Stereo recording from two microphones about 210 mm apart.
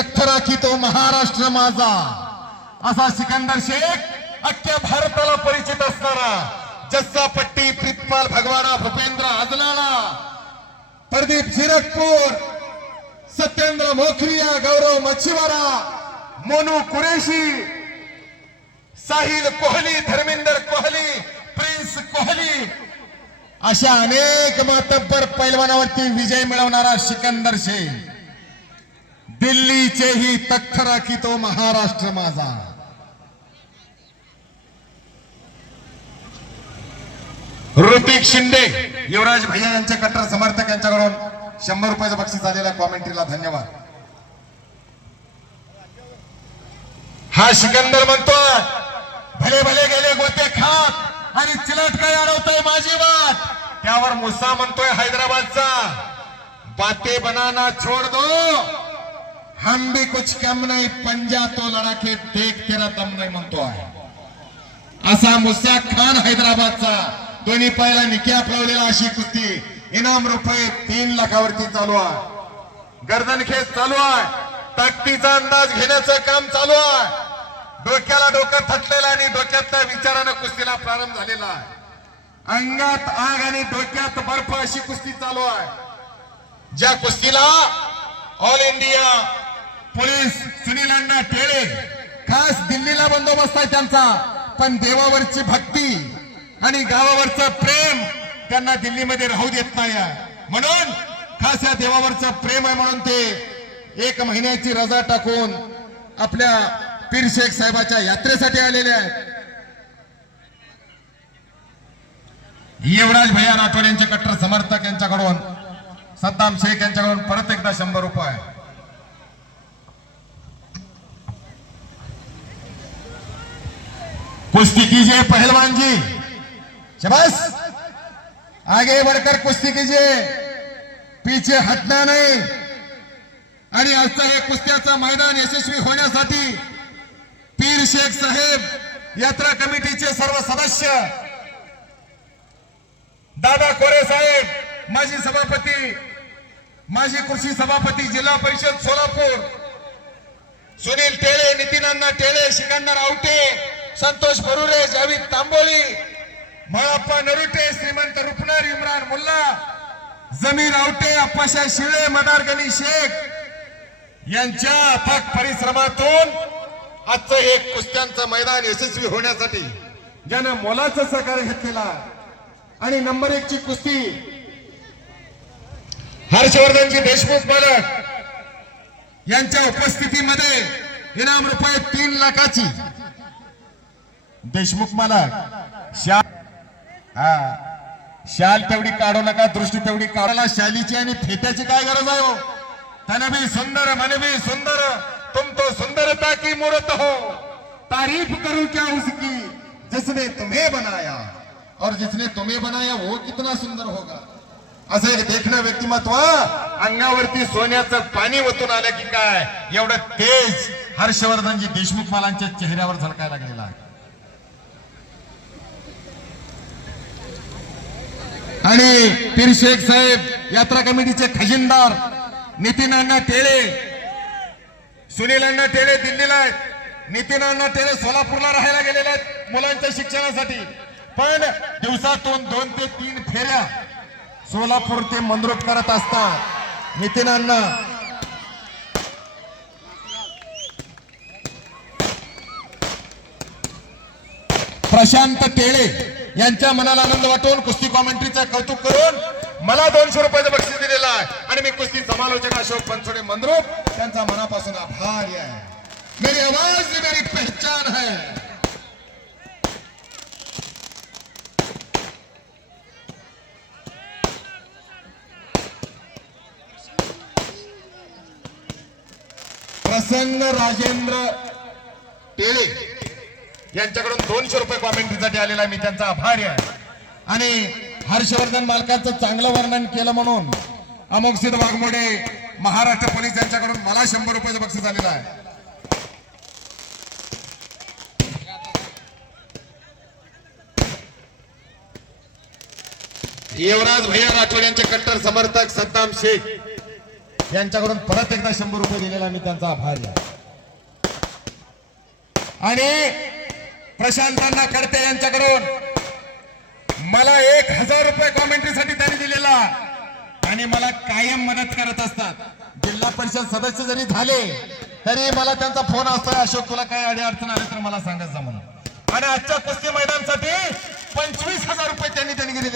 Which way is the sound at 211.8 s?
30° left (ahead or behind).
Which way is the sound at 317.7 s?
5° left (ahead or behind).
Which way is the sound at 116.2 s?
20° left (ahead or behind).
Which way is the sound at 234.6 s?
10° left (ahead or behind).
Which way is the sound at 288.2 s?
40° right (ahead or behind).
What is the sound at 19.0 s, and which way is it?
A man's voice, 5° left (ahead or behind).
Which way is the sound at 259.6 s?
15° right (ahead or behind).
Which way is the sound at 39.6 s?
10° right (ahead or behind).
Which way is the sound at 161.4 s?
60° left (ahead or behind).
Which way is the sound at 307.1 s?
60° left (ahead or behind).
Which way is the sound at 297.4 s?
25° right (ahead or behind).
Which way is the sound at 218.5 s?
55° left (ahead or behind).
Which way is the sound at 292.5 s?
35° right (ahead or behind).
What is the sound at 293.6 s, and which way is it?
A man's voice, 30° right (ahead or behind).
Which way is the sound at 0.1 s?
20° left (ahead or behind).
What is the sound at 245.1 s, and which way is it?
Speech, 30° left (ahead or behind).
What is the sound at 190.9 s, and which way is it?
A man's voice, 30° left (ahead or behind).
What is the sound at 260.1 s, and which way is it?
Fireworks, 25° right (ahead or behind).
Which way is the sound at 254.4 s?
30° right (ahead or behind).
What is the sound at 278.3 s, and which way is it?
Speech, 30° left (ahead or behind).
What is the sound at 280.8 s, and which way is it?
A man's voice, 55° left (ahead or behind).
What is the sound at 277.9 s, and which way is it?
A man's voice, 45° left (ahead or behind).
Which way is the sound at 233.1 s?
45° left (ahead or behind).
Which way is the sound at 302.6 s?
40° left (ahead or behind).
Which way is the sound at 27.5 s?
45° left (ahead or behind).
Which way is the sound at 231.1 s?
35° left (ahead or behind).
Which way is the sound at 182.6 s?
45° left (ahead or behind).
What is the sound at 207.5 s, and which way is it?
A man's voice, 10° right (ahead or behind).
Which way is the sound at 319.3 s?
Centre (ahead or behind).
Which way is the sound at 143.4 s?
50° left (ahead or behind).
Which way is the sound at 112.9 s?
40° left (ahead or behind).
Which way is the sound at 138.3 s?
60° left (ahead or behind).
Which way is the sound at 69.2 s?
35° right (ahead or behind).